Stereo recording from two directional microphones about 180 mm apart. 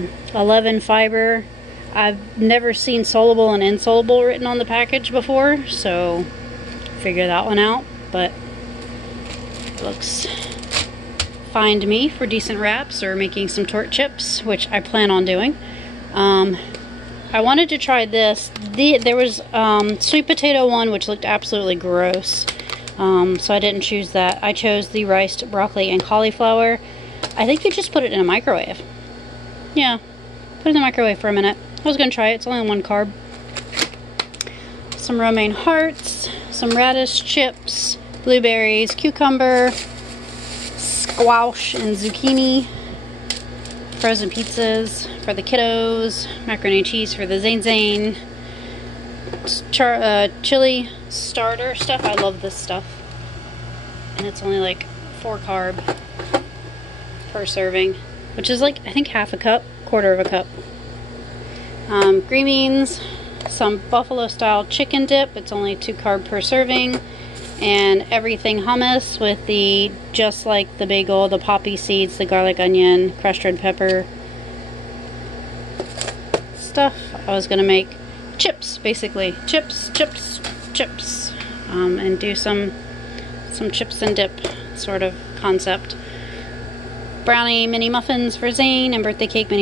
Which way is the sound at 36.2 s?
35° right (ahead or behind).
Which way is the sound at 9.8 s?
Centre (ahead or behind).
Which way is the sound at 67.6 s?
Centre (ahead or behind).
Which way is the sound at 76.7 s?
10° left (ahead or behind).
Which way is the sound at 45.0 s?
5° left (ahead or behind).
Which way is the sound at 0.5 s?
10° right (ahead or behind).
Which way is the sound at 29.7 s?
Centre (ahead or behind).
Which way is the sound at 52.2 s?
5° left (ahead or behind).